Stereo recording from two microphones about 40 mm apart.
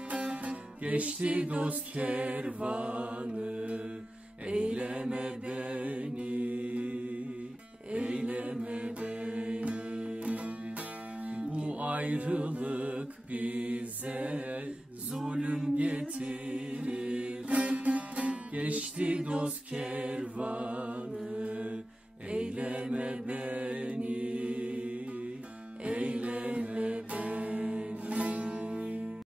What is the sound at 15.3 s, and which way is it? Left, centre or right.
Music, right.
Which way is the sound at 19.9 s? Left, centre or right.
Right.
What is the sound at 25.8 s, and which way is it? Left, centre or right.
Music, right.